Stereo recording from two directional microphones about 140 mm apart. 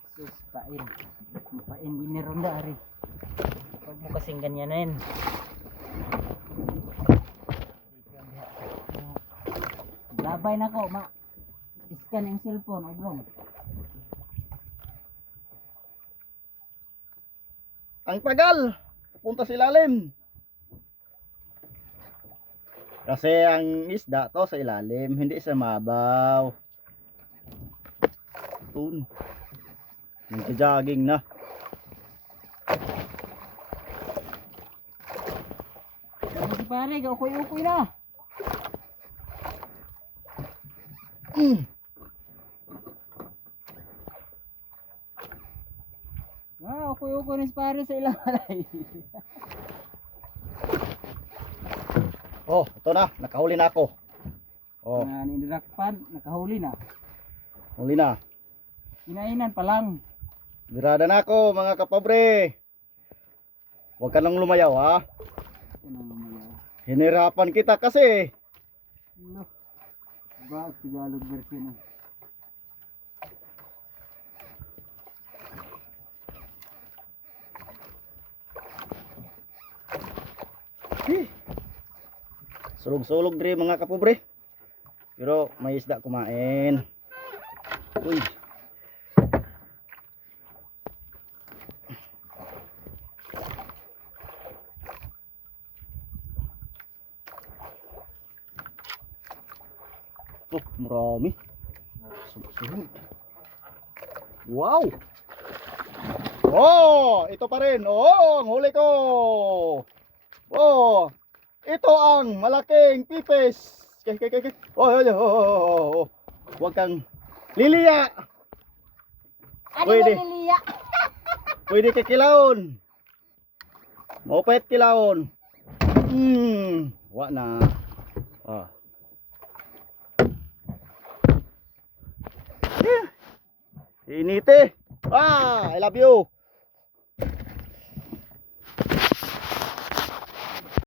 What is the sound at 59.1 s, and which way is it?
Speech, 30° right (ahead or behind).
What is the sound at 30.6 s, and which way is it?
Speech, 55° right (ahead or behind).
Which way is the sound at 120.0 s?
35° right (ahead or behind).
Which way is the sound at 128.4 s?
50° right (ahead or behind).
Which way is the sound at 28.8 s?
50° right (ahead or behind).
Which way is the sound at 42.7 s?
30° right (ahead or behind).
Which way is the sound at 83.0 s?
60° right (ahead or behind).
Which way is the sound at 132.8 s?
15° right (ahead or behind).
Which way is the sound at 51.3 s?
30° right (ahead or behind).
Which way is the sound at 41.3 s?
50° right (ahead or behind).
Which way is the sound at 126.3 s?
55° right (ahead or behind).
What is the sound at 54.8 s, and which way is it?
Speech, 45° right (ahead or behind).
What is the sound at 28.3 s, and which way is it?
Rowboat, 25° right (ahead or behind).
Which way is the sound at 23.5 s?
50° right (ahead or behind).